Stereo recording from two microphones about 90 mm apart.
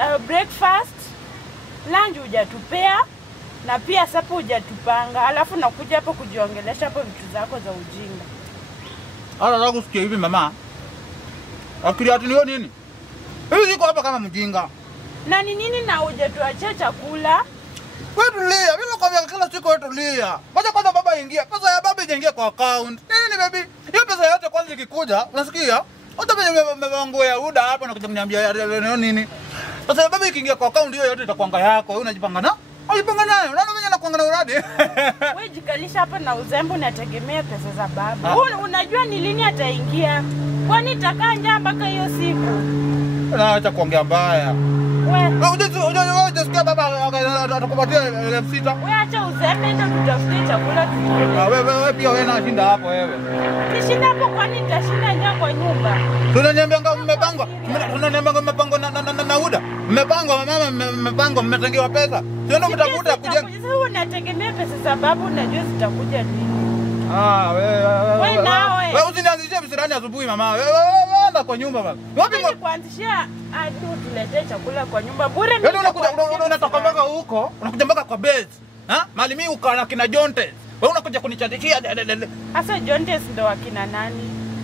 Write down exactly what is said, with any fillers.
uh, breakfast, lunch hujatupea na pia sapo hujatupanga. Alafu nakuja hapo kujiongelesha hapo vitu zako za ujinga. Ala la kusikia hivi mama. Akili ati niyo nini? Hivi ziko hapa kama mjinga. Na ni nini na hujatuachia chakula? Wewe tulia, bila kwa kila siku wewe tulia. Ngoja kwanza baba ingia. Pesa ya baba ijaingia kwa account. Nini baby? Hiyo pesa yote kwanza ikikuja, unasikia? Hata nguo ya Uda hapa na kuja kuniambia leo nini? Sasa baba ikiingia kwa account hiyo yote itakuanga yako. Wewe unajipanga na? Unajipanga nayo. Unaona mimi nakuanga na uradi. Wewe jikalisha hapa na uzembe unategemea pesa za baba. Wewe unajua ni lini ataingia? Kwani itakaa njaa mpaka hiyo siku? Na acha kuongea mbaya. Wewe unajua unajua unasikia baba atakupatia elfu sita. Wewe acha uzembe ndio tutafutie chakula tukule. Ah wewe wewe pia wewe unashinda hapo wewe. Nishinda hapo kwani nitashinda njaa kwa nyumba. Tunaniambia ngao mmepangwa. Tunaniambia ngao mmepangwa na na na Uda. Mmepangwa mama mmepangwa mmetengewa pesa. Sio ndio mtakuta kuja. Sasa unategemea pesa sababu unajua zitakuja lini. Ah wewe wewe nawe. Wewe usinianzishie visirani asubuhi mama. Wewe enda kwa nyumba baba. Wapi kuanzishia hadi tuletee chakula kwa nyumba bure mimi. Wewe unakuja unataka mpaka huko, unakuja mpaka kwa base. Ha? Mali mimi uko na kina Jontes. Wewe unakuja kunichandikia. Asa Jontes ndo wakina nani?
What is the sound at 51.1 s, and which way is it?
Speech, 15° right (ahead or behind).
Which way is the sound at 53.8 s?
15° left (ahead or behind).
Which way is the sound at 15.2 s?
20° left (ahead or behind).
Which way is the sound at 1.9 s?
15° left (ahead or behind).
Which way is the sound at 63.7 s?
20° left (ahead or behind).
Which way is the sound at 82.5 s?
15° left (ahead or behind).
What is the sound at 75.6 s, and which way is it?
A man's voice, centre (ahead or behind).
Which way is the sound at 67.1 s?
15° right (ahead or behind).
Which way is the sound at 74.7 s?
15° left (ahead or behind).